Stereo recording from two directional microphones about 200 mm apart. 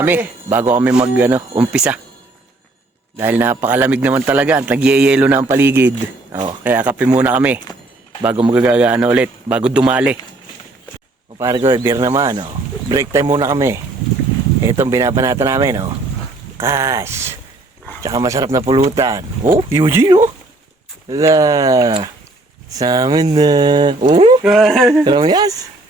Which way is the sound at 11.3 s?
15° right (ahead or behind).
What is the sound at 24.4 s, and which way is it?
Speech, centre (ahead or behind).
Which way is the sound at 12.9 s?
15° right (ahead or behind).